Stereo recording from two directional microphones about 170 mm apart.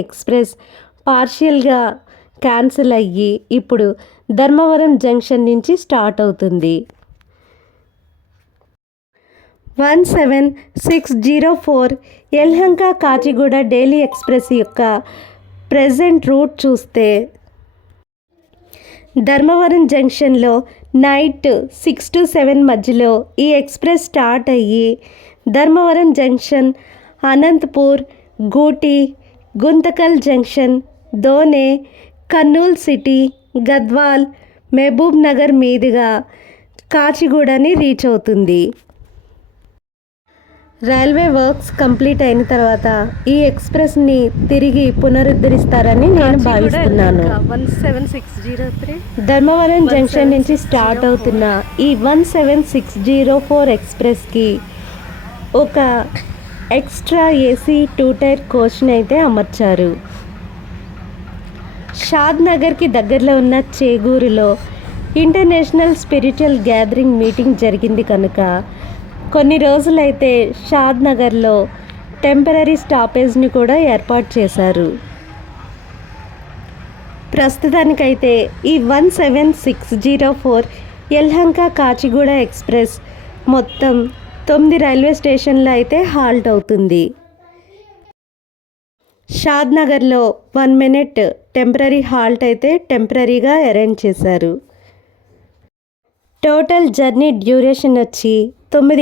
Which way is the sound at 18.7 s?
50° left (ahead or behind).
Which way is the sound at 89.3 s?
45° left (ahead or behind).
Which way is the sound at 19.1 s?
50° left (ahead or behind).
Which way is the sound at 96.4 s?
40° left (ahead or behind).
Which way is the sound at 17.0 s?
50° left (ahead or behind).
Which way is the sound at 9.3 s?
45° left (ahead or behind).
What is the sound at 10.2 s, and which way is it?
Speech, 50° left (ahead or behind).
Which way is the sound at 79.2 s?
40° left (ahead or behind).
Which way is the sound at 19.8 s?
40° left (ahead or behind).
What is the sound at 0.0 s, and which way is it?
Speech, 35° left (ahead or behind).